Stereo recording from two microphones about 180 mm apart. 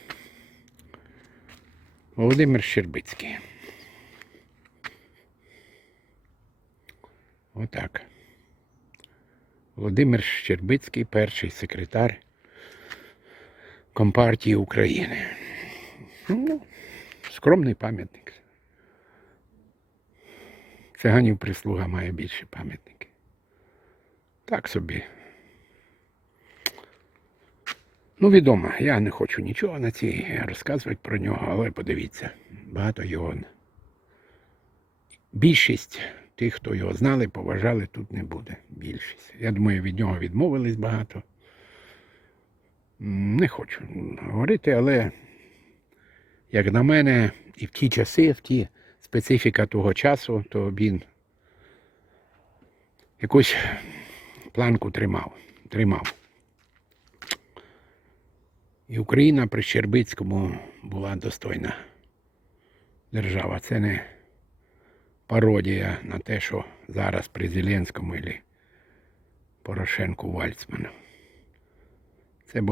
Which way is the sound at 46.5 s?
5° right (ahead or behind).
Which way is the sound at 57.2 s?
5° left (ahead or behind).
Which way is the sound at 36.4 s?
5° right (ahead or behind).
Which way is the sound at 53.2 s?
Centre (ahead or behind).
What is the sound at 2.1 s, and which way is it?
Speech, 5° left (ahead or behind).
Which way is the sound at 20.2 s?
5° left (ahead or behind).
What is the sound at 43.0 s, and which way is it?
Speech, centre (ahead or behind).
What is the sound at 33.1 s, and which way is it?
Speech, 5° left (ahead or behind).